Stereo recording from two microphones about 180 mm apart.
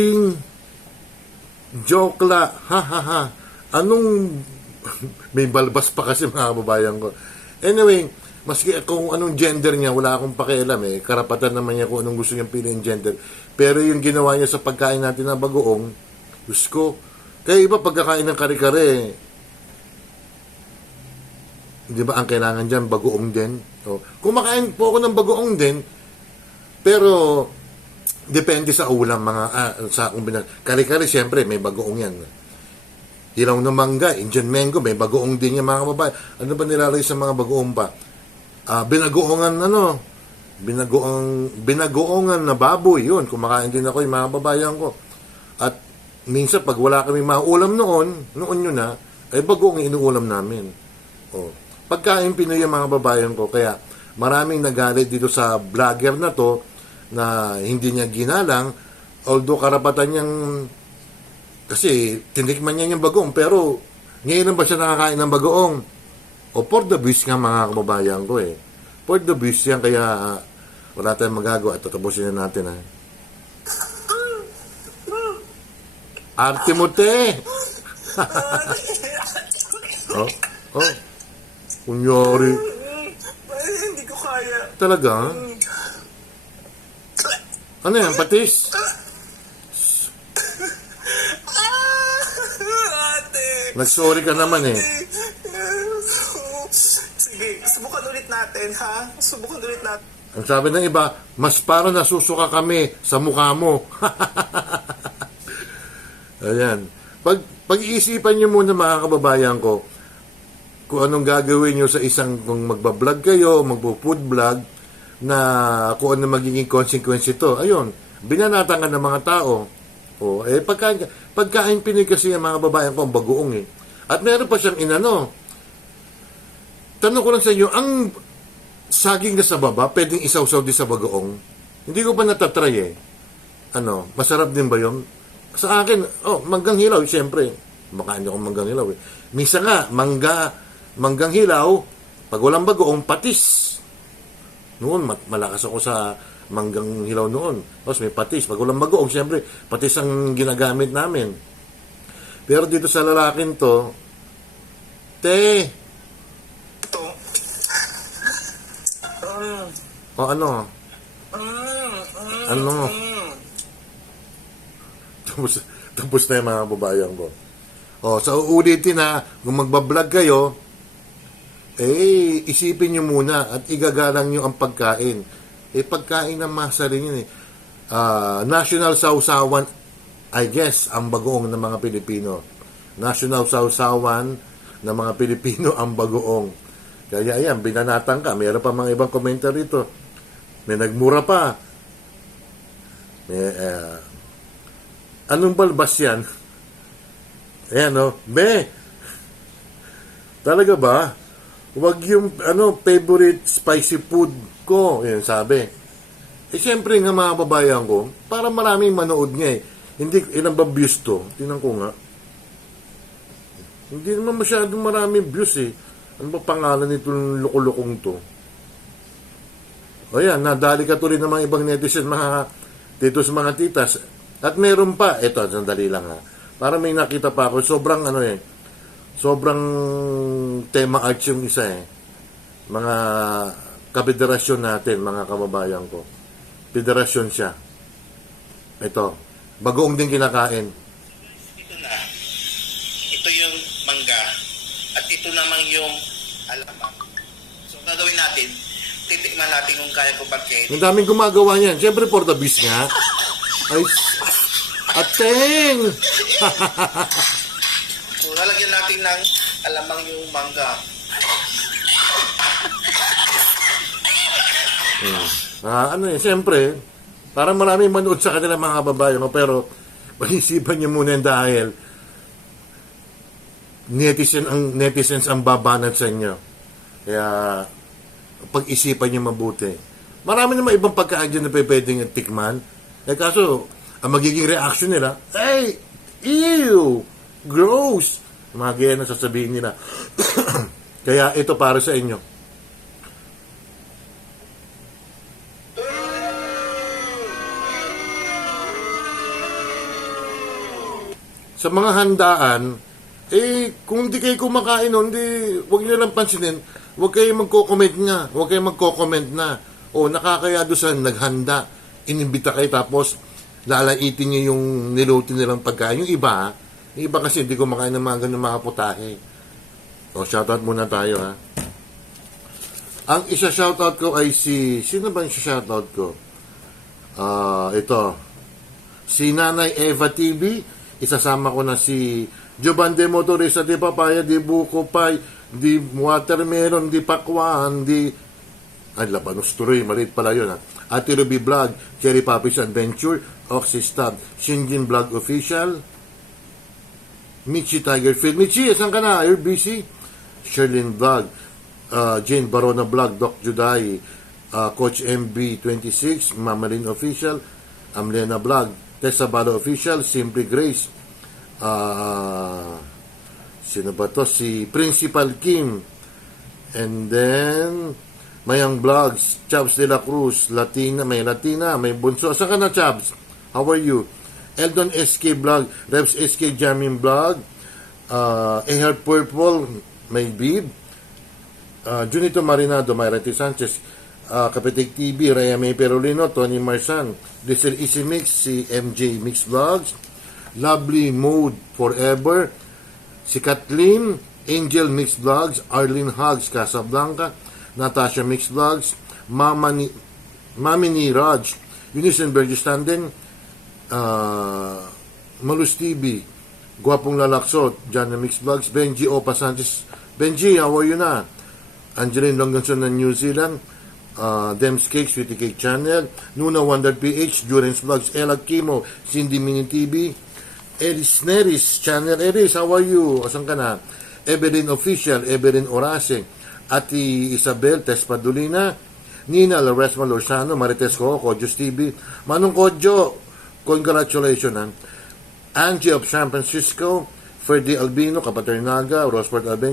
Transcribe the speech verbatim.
joke la, ha ha ha. Anong, may balbas pa kasi mga kababayan ko. Anyway, maski kung anong gender niya, wala akong pakialam eh. Karapatan naman niya kung anong gusto niyang piliin gender. Pero yung ginawa niya sa pagkain natin na bagoong, Diyos ko, kaya iba pagkakain ng kare-kare, di ba ang kailangan dyan, bagoong din. So, kumakain po ako ng bagoong din, pero depende sa ulam mga, ah, sa kare-kare, siyempre may bagoong yan. Hilaw na mangga, Indian mango, may bagoong din yung mga babae. Ano ba nilalagay sa mga bagoong pa? Uh, binagoongan, ano, binagoong, binagoongan na baboy, yun. Kumakain din ako yung mga babayan ko. At minsan, pag wala kami maulam noon, noon yun na, ay bagoong inuulam namin. O, pagkain Pinoy yung mga babayan ko. Kaya maraming nagalit dito sa vlogger na to, na hindi niya ginalang, although karapatan niyang, kasi tinikman niya yung bagoong, pero ngayon ba siya nakakain ng bagoong? O for the beast nga mga kababayan ko eh. For the beast yan, kaya uh, wala tayong magagawa. At tatapusin na natin ha. Arte mo te! Oh, oh. Kunyari. Hindi ko kaya. Talaga? Ano yan, patis? Nag-sorry ka naman eh. Sige, subukan ulit natin ha. Subukan ulit natin. Ang sabi ng iba, mas parang nasusuka kami sa mukha mo. Ayan. Pag, pag-iisipan nyo muna mga kababayan ko, kung anong gagawin nyo sa isang, kung magbablog kayo, magpo-food vlog, na kung ano magiging consequence ito. Ayun, binanatan ka ng mga tao. O, eh, pagkain, pagkain Pinoy kasi ang mga babayan ko ang bagoong eh. At meron pa siyang inano. Tanong ko lang sa inyo, ang saging na sa baba, pwedeng isawsaw din sa bagoong? Hindi ko pa natatry eh. Ano, masarap din ba yun? Sa akin, oh, manggang hilaw, siyempre. Makain ako manggang hilaw eh. Misa nga, mangga, manggang hilaw, pag walang bagoong, patis. Noon, malakas ako sa manggang hilaw noon. Tapos may patis. Pag walang bagoong, siyempre, patis ang ginagamit namin. Pero dito sa lalaking to, te, ito, uh, o ano? Uh, uh, ano? Uh, tapos, tapos na yung mga babayan ko. O, sa so, uulitin na, kung magbablog kayo, eh, isipin nyo muna at igagalang nyo ang pagkain. Eh, pagkain ng masa rin yun eh. Uh, National Sausawan, I guess, ang bagoong ng mga Pilipino. National Sausawan ng mga Pilipino ang bagoong. Kaya yan, binanatan ka. Mayroon pa mga ibang komentar rito. May nagmura pa. May, uh, anong balbas yan? Ayan, no? Be! Talaga ba? Wag yung ano, favorite spicy food ko. Yan sabi. Eh, siyempre nga mga babayan ko, para maraming manood niya eh. Hindi, ilang ba views to? Tingnan ko nga. Hindi naman masyadong maraming views eh. Ano ba pangalan nitong loko-lokong to? O yan, nadali ka tuloy ng mga ibang netizen, mga titos, mga titas. At meron pa, eto, sandali lang ha. Para may nakita pa ako, sobrang ano eh, sobrang tema arts yung isa eh. Mga kapederasyon natin, mga kababayan ko. Federasyon siya. Ito, bagoong din kinakain. Ito na. Ito yung mangga. At ito namang yung alamang. So, gagawin natin, titikman natin kung kaya ko bakit. Ang daming gumagawa niyan. Siyempre, for the beast nga. Ay, ateng! So, lalagyan natin ng alamang yung mangga. Hmm. Ah, ano eh, siyempre, parang maraming manood sa kanila mga babae, no? Pero pag-isipan niyo muna dahil netizen ang, netizens ang babanat sa inyo. Kaya pag-isipan niyo mabuti. Marami naman ibang pagkain dyan na pwedeng tikman. Eh kaso, ang magiging reaction nila, hey, ew, gross. Mga ganyan na sasabihin nila. Kaya ito para sa inyo. Sa mga handaan, eh, kung hindi kayo kumakain nun, di, huwag nyo lang pansinin, huwag kayo magko-comment nga, huwag kayo magko-comment na, o nakakaya doon sa naghanda, inimbita kayo, tapos lalaitin nyo yung niluto nilang pagkain. Yung iba, yung iba kasi hindi kumakain ng mga ganun mga putahe. O, shoutout muna tayo, ha. Ang isa shoutout ko ay si, sino ba yung shoutout ko? Ah, uh, ito, si Nanay Eva T V, isasama ko na si Jovan de Motorista, di papaya, di buko pie, di watermelon, di pakwan, di... Ay, labanos tuloy, maliit pala yun, ha. Ate Ruby Vlog, Cherry Papi's Adventure, Oxystab, Shinjin Vlog Official, Michi Tiger Field. Michi, saan ka na? You're busy? Sherlyn Vlog, uh, Jane Barona Vlog, Doc Juday, uh, Coach M B twenty-six, Mamarin Official, Amlena Vlog, Tessa Balo Official, Simply Grace, uh, sino ba to? Si Principal Kim, and then Mayang Vlogs, Chabs de la Cruz, Latina, may Latina, may Bunso. Saan ka na, Chabs? How are you? Eldon S K Vlog, Revs S K Jamming Vlog, uh, Air Purple, may Bib, uh, Junito Marinado, Mayrati Sanchez, uh, Kapitik T V, Raya May Perolino, Tony Marsan, Diesel Easy Mix, si M J Mix Vlogs, Lovely Mode Forever, si Kathleen, Angel Mix Vlogs, Arlene Hugs, Casablanca, Natasha Mix Vlogs, Mama ni, Mami ni Raj, Unison Burgess Tanden, uh, Malus T V, Guwapong Lalaksot, Jana Mix Vlogs, Benji Opa Sanchez. Benji, how are you na? Angeline Longanson ng New Zealand, uh, Dems Cake, Sweetie Cake Channel, Nuna Wonder P H, Durance Vlogs, Ella Kimo, Cindy Mini T V, Eris Neris Channel. Eris, how are you? Asan ka na? Evelyn Official, Evelyn Orasing, Ati Isabel Tespadulina, Nina Loresma Lorsano, Marites Ko, Kodjo's T V, Manong Kodjo, congratulations, ha? Angie of San Francisco, Ferdy Albino, Kapaternaga, Rosford Alben,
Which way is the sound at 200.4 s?
10° left (ahead or behind).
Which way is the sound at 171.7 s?
10° left (ahead or behind).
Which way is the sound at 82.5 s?
20° right (ahead or behind).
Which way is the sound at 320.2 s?
10° left (ahead or behind).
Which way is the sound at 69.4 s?
10° left (ahead or behind).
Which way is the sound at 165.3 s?
5° left (ahead or behind).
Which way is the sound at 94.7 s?
15° right (ahead or behind).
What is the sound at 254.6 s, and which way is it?
Fowl, 20° left (ahead or behind).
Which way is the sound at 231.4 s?
10° left (ahead or behind).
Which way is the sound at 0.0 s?
10° left (ahead or behind).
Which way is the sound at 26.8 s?
Centre (ahead or behind).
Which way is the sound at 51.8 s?
10° left (ahead or behind).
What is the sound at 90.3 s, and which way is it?
Baby cry, 15° right (ahead or behind).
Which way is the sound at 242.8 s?
30° left (ahead or behind).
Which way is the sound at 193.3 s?
10° left (ahead or behind).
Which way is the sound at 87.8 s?
5° left (ahead or behind).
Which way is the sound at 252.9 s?
25° left (ahead or behind).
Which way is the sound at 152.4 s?
10° left (ahead or behind).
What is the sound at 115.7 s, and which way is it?
Speech, 10° left (ahead or behind).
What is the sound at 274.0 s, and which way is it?
A man's voice, 10° left (ahead or behind).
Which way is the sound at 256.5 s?
Centre (ahead or behind).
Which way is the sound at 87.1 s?
15° right (ahead or behind).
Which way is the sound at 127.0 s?
5° left (ahead or behind).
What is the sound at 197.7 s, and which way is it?
Speech, 10° left (ahead or behind).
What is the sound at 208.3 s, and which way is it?
A man's voice, 5° left (ahead or behind).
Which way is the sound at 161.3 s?
15° right (ahead or behind).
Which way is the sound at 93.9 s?
10° left (ahead or behind).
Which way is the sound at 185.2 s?
10° left (ahead or behind).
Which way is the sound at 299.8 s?
40° left (ahead or behind).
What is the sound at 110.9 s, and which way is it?
A man's voice, 10° left (ahead or behind).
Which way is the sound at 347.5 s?
10° left (ahead or behind).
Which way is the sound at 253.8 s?
25° left (ahead or behind).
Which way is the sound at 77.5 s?
15° right (ahead or behind).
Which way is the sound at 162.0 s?
15° right (ahead or behind).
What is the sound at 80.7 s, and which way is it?
Speech, 10° left (ahead or behind).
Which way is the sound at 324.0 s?
10° left (ahead or behind).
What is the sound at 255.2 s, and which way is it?
A man's voice, centre (ahead or behind).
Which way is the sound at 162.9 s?
15° right (ahead or behind).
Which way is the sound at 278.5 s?
Centre (ahead or behind).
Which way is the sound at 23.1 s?
5° left (ahead or behind).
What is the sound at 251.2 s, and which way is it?
A man's voice, centre (ahead or behind).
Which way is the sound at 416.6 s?
10° left (ahead or behind).